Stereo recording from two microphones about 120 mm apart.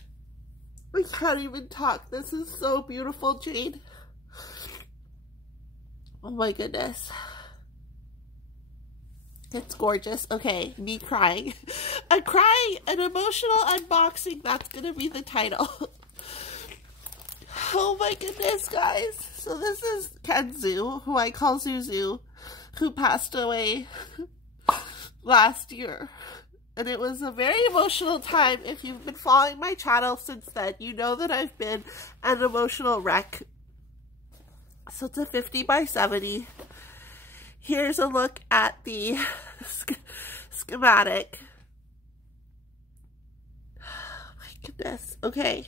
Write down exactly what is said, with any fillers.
I can't even talk. This is so beautiful, Jade. Oh my goodness. It's gorgeous. Okay, me crying. I'm crying, an emotional unboxing. That's gonna be the title. Oh my goodness, guys. So this is Kenzu, who I call Zuzu, who passed away last year. And it was a very emotional time. If you've been following my channel since then, you know that I've been an emotional wreck. So it's a fifty by seventy. Here's a look at the sch schematic. Oh my goodness. Okay.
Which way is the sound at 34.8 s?
25° left (ahead or behind).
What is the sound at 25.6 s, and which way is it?
Speech, 40° left (ahead or behind).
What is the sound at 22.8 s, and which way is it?
A woman's voice, 35° left (ahead or behind).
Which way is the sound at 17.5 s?
70° left (ahead or behind).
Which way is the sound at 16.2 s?
55° left (ahead or behind).